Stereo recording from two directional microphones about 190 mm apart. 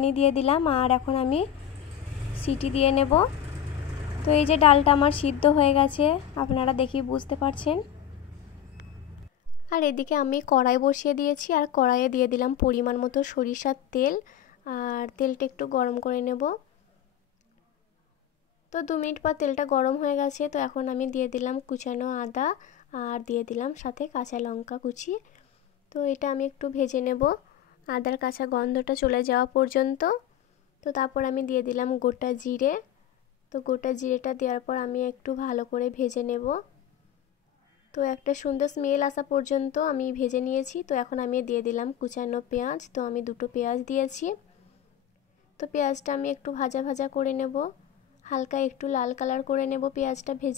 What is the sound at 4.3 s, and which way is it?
A woman's voice, 30° left (ahead or behind).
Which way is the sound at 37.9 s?
40° left (ahead or behind).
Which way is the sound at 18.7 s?
40° left (ahead or behind).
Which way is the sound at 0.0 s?
30° left (ahead or behind).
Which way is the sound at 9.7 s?
45° left (ahead or behind).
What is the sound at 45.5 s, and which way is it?
Speech, 40° left (ahead or behind).